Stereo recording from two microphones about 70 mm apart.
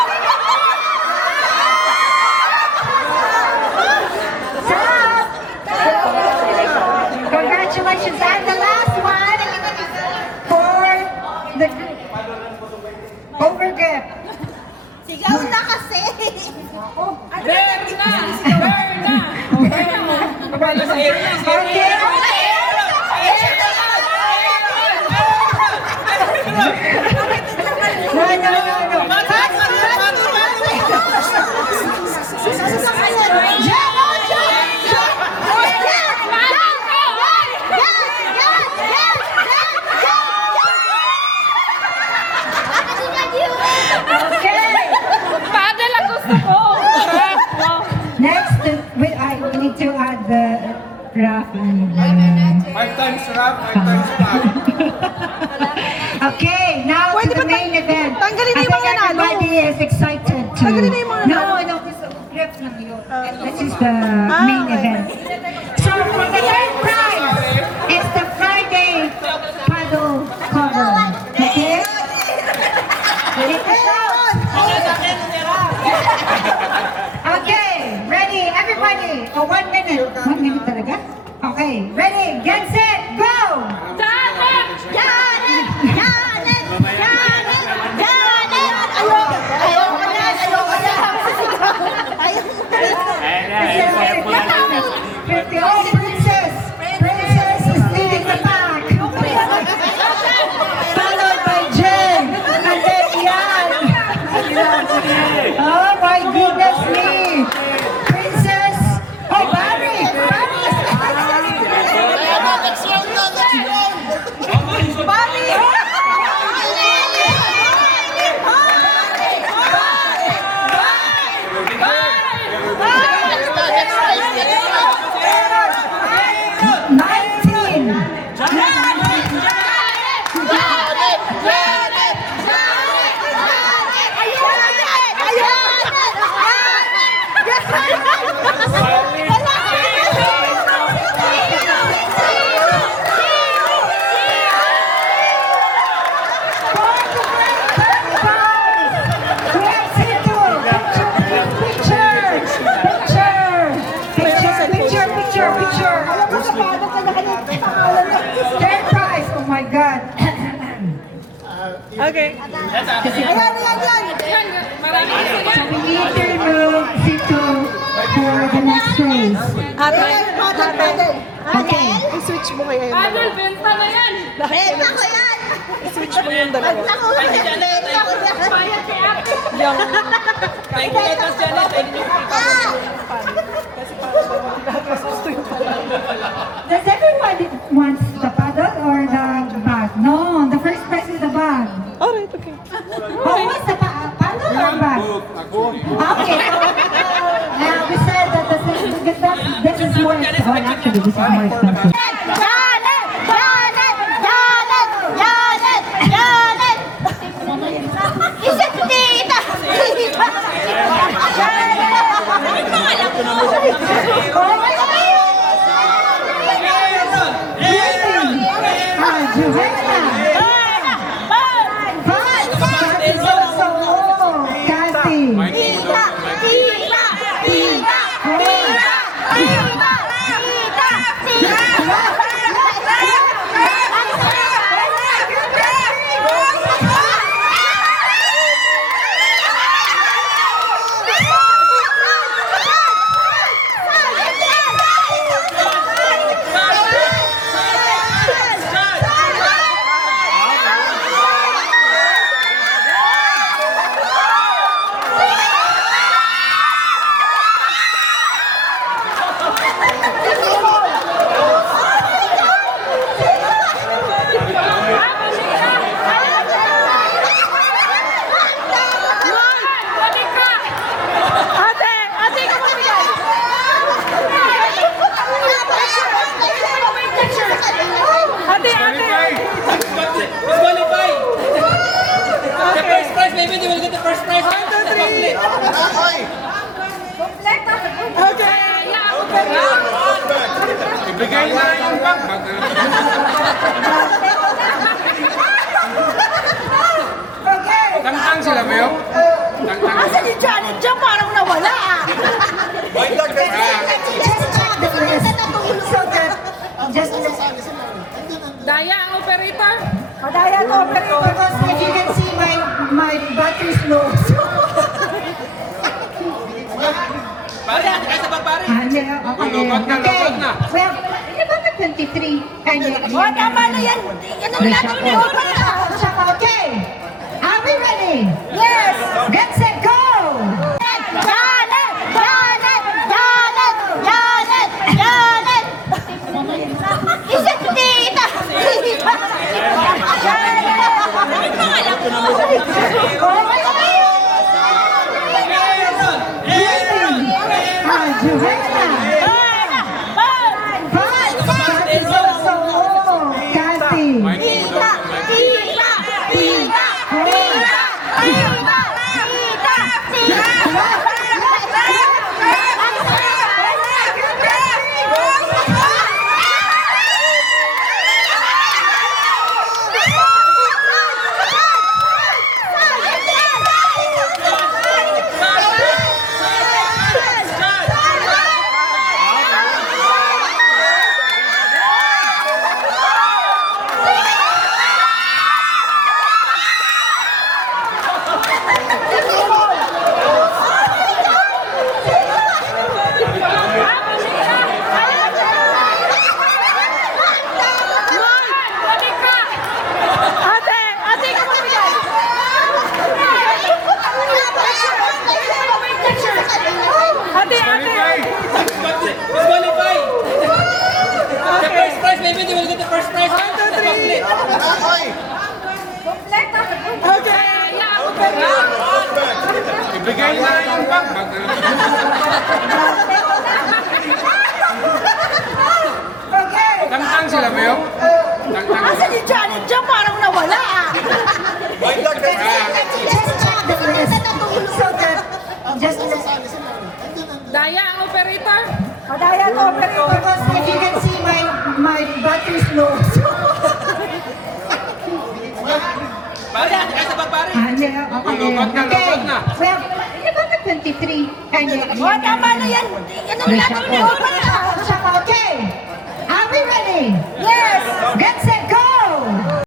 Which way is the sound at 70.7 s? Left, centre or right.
Left.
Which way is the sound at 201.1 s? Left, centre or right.
Left.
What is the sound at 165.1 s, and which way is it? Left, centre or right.
Speech, left.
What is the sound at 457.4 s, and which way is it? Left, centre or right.
A woman's voice, left.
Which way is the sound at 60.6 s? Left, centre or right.
Centre.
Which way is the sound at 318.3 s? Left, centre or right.
Centre.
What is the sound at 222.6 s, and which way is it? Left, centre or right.
Music, centre.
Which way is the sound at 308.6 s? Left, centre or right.
Left.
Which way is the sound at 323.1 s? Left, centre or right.
Left.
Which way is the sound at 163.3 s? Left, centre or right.
Left.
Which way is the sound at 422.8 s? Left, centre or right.
Left.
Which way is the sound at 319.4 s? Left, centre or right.
Centre.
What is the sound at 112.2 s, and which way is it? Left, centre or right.
Chatter, right.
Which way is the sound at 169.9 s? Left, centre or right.
Left.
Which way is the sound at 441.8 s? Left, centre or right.
Right.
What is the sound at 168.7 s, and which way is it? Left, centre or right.
Speech, left.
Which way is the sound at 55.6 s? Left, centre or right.
Centre.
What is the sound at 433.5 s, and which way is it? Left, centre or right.
Chatter, left.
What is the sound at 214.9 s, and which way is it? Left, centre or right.
Chatter, right.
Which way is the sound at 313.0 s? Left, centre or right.
Right.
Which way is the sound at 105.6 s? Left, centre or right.
Right.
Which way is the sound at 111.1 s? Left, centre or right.
Left.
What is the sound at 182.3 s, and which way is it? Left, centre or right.
A child's voice, centre.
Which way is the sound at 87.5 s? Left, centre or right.
Left.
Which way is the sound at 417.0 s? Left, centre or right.
Left.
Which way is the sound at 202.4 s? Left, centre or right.
Left.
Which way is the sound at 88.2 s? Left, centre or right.
Centre.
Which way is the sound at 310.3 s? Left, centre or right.
Left.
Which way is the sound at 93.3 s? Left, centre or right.
Right.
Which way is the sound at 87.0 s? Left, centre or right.
Left.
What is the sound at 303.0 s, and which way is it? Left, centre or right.
Speech, right.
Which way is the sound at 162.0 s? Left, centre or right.
Right.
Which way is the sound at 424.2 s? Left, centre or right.
Right.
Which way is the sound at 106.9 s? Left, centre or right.
Left.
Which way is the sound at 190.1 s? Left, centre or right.
Centre.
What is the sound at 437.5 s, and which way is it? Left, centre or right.
A woman's voice, left.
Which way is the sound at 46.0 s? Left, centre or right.
Centre.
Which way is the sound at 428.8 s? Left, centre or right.
Left.